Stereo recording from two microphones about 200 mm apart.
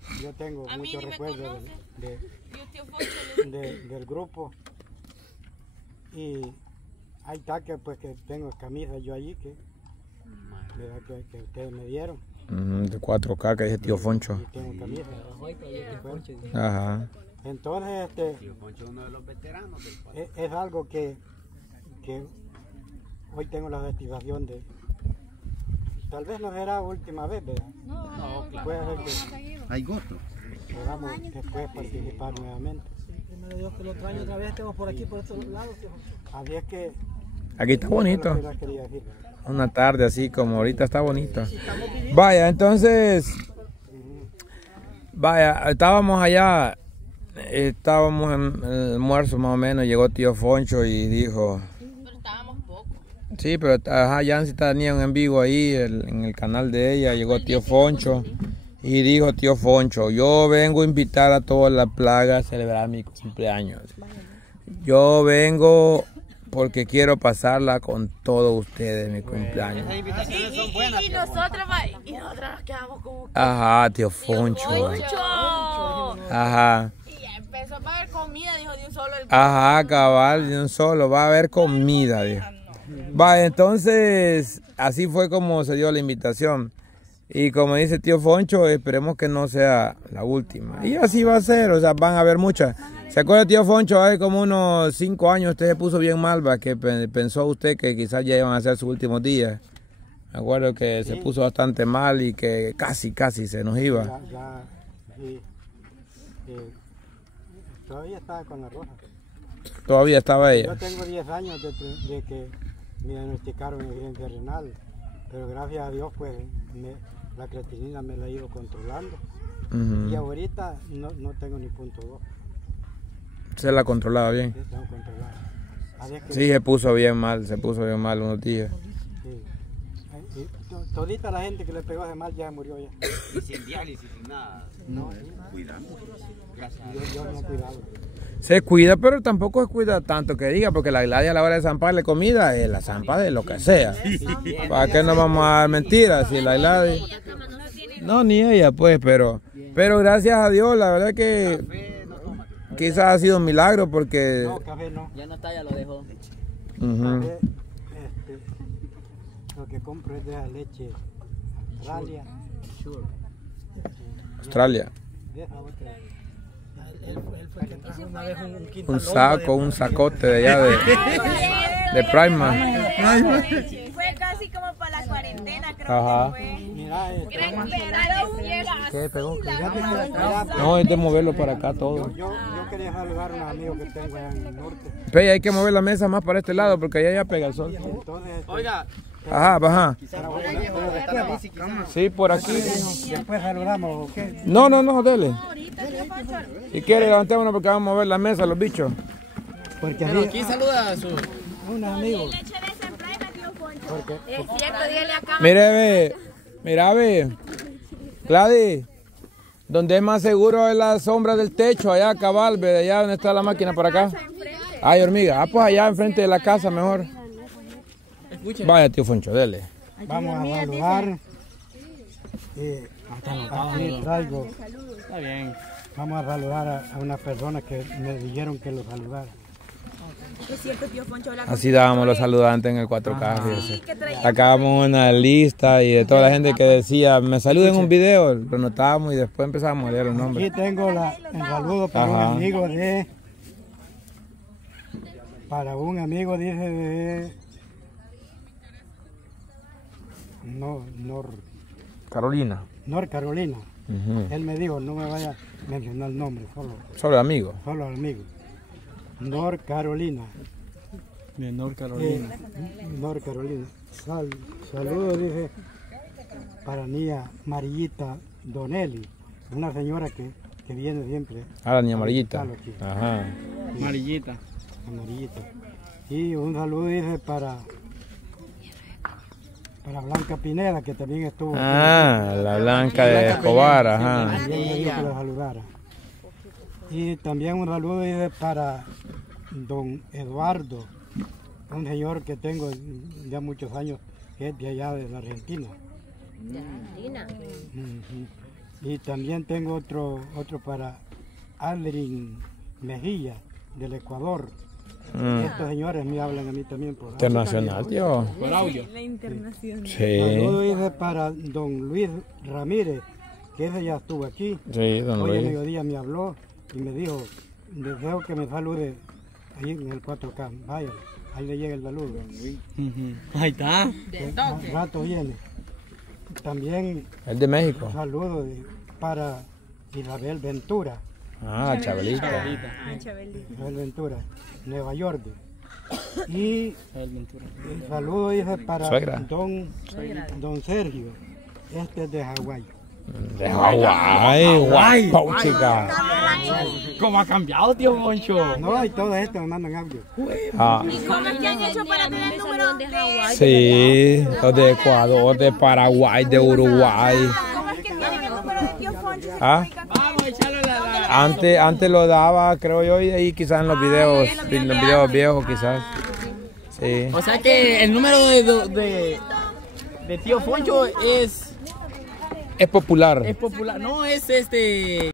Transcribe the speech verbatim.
Yo tengo a muchos recuerdos de, de, de, del grupo. Y hay taques pues que tengo camisas yo allí que, que, que ustedes me dieron. Mm, de cuatro K que dice tío Foncho. Y tengo camisas. Ajá. Entonces este tío Foncho es uno de los veteranos del es, es algo que, que hoy tengo la satisfacción de. Tal vez no será última vez, ¿verdad? No, no, claro. Puede ser que hay gusto. Podamos después participar nuevamente. Sí, primero Dios que el otro año otra vez estemos por aquí, por estos lados. Así es que... Aquí está bonito. Una tarde así como ahorita está bonito. Vaya, entonces... Vaya, estábamos allá, estábamos en el almuerzo más o menos, llegó tío Foncho y dijo... Sí, pero ajá, Yancy tenía un en vivo ahí el, en el canal de ella, llegó tío Foncho y dijo tío Foncho, yo vengo a invitar a toda la plaga a celebrar mi cumpleaños. Yo vengo porque quiero pasarla con todos ustedes mi cumpleaños. Esas invitaciones son buenas. Y, y, y, nosotros, y nosotros nos quedamos como... Ajá, tío Foncho. Foncho. Ajá. Empezó a haber comida, dijo, de un solo. El ajá, cabal, de un solo, va a haber comida, dijo. Va, entonces, así fue como se dio la invitación. Y como dice tío Foncho, esperemos que no sea la última. Y así va a ser, o sea, van a haber muchas. ¿Se acuerda tío Foncho? Hace como unos cinco años usted se puso bien mal, va, que pensó usted que quizás ya iban a ser sus últimos días. Me acuerdo que sí. Se puso bastante mal y que casi, casi se nos iba. Ya, ya, sí. Sí. Todavía estaba con la roja. Todavía estaba ella. Yo tengo diez años de, de que me diagnosticaron el accidente renal, pero gracias a Dios pues me, la creatinina me la he ido controlando. Uh-huh. Y ahorita no, no tengo ni punto dos. ¿Se la controlaba bien? Sí, tengo controlada. Que sí, se puso bien mal, se puso bien mal unos días. Sí. Y todita la gente que le pegó de mal ya murió ya. Y sin diálisis, sin nada. No, cuidando. Gracias a Dios. Yo, yo no he cuidado. Se cuida, pero tampoco se cuida tanto que diga, porque la Gladia a la hora de zamparle comida es la zampa de lo que sea. ¿Para qué no vamos a dar mentiras? Si la Gladia... No, ni ella pues, pero pero gracias a Dios, la verdad que quizás ha sido un milagro porque... No, café no. Ya no está, ya lo dejó. Uh-huh. Café, este, lo que compro es de la leche Australia. Australia. Él fue, él fue el que trajo una vez un, un, un saco, un sacote de allá de, de Prima. Fue casi como para la cuarentena, creo. Ajá. Que fue. Mira, eh, ¿qué pegó? No, es de moverlo para acá todo. Yo, yo, yo quería saludar a unos amigos que tengo allá en el norte. Pero hay que mover la mesa más para este lado porque allá ya pega el sol. Entonces, oiga. Ajá, ajá. Sí, por aquí. Después saludamos, ¿o qué? No, no, no, dele. Si quiere, levantémonos porque vamos a mover la mesa, los bichos. Porque Pero ¿quién saluda a su...? Un amigo. Porque, es cierto, dígale acá. Mire, ve, mira, ve, Gladys, donde es más seguro es la sombra del techo, allá cabal, ve, allá donde está la máquina para acá. Ay, hormiga, ah, pues allá enfrente de la casa mejor. Vaya, tío Foncho, dele. Vamos a evaluar. Eh, aquí traigo. Está bien. Vamos a saludar a, a una persona que me dijeron que lo saludara. Es cierto, tío Foncho. Así dábamos los saludantes en el cuatro K. Ah, sí, sacábamos una lista y de toda la gente que decía, me saluden en un video, lo notábamos y después empezamos a leer los nombres. Aquí tengo la, el saludo para Ajá. un amigo de... Para un amigo, dice, de... No, Nor... Carolina. Nor Carolina. Uh-huh. Él me dijo, no me vaya a mencionar el nombre, solo. Solo amigo. Solo amigo. Nor Carolina. De Nor Carolina. Eh, Nor Carolina. Sal, saludos, dice, para niña Marillita Donelli, una señora que, que viene siempre. Ah, la niña Marillita. Ajá. Sí. Marillita. Amarillita. Y un saludo, dice, para... Para Blanca Pineda, que también estuvo. Ah, aquí. La Blanca de Escobar, ajá. También me dijo que lo saludara. Y también un saludo dice para don Eduardo, un señor que tengo ya muchos años, que es de allá de la Argentina. ¿De Argentina? Uh-huh. Y también tengo otro, otro para Aldrin Mejía, del Ecuador. Mm. Estos señores me hablan a mí también por internacional, tío. Por audio. La internacional. Sí. Saludo dice para don Luis Ramírez, que ese ya estuvo aquí. Sí, don Hoy Luis. Hoy a mediodía me habló y me dijo, deseo que me salude ahí en el cuatro K. Vaya, ahí le llega el saludo. Uh-huh. Ahí está. El rato viene. También. El de México. Un saludo de, para Isabel Ventura. Ah, Chabelita. Chabelita. Ah, Chabelita. Isabel Ventura, Nueva York. Y el saludo dice para don, don Sergio. Este es de Hawái. De Hawái, guay, wow, chica. ¿Cómo ha cambiado, tío Moncho? No, y todo esto me mandan audio. Ah. ¿Y cómo es que han hecho para tener el número de Hawái? Sí, los de Ecuador, de Paraguay, de Uruguay. ¿Cómo es que tienen el número de tío Foncho? ¿Ah? Vamos, echarlo la... Antes, antes lo daba, creo yo, y ahí quizás en los videos, en los videos viejos quizás. Sí. O sea que el número de, de, de tío Foncho es... Es popular. Es popular, no es este...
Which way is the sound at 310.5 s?
25° right (ahead or behind).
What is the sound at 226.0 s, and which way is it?
A man's voice, 5° left (ahead or behind).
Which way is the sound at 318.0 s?
10° left (ahead or behind).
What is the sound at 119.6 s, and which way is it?
Speech, 20° left (ahead or behind).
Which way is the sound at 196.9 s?
20° left (ahead or behind).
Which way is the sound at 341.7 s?
Centre (ahead or behind).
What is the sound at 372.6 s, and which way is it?
Speech, 30° left (ahead or behind).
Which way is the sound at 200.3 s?
35° left (ahead or behind).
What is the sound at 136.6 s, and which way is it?
A man's voice, 35° right (ahead or behind).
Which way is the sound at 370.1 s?
10° left (ahead or behind).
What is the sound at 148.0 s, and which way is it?
Speech, 60° left (ahead or behind).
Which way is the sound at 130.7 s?
5° left (ahead or behind).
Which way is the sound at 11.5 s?
5° left (ahead or behind).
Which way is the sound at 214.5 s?
20° right (ahead or behind).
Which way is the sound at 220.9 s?
5° left (ahead or behind).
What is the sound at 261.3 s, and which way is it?
Speech, 35° right (ahead or behind).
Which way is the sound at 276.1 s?
10° left (ahead or behind).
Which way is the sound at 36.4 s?
10° left (ahead or behind).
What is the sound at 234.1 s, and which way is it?
Speech, 20° left (ahead or behind).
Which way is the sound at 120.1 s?
5° left (ahead or behind).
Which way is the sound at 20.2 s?
5° left (ahead or behind).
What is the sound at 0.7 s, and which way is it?
Speech, 30° right (ahead or behind).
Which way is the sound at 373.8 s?
50° left (ahead or behind).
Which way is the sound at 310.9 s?
5° right (ahead or behind).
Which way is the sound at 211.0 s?
Centre (ahead or behind).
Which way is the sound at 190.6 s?
40° right (ahead or behind).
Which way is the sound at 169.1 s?
10° left (ahead or behind).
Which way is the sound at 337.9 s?
10° left (ahead or behind).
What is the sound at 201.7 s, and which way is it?
A man's voice, 30° left (ahead or behind).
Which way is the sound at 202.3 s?
65° left (ahead or behind).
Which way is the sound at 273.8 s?
45° right (ahead or behind).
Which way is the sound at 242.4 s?
5° left (ahead or behind).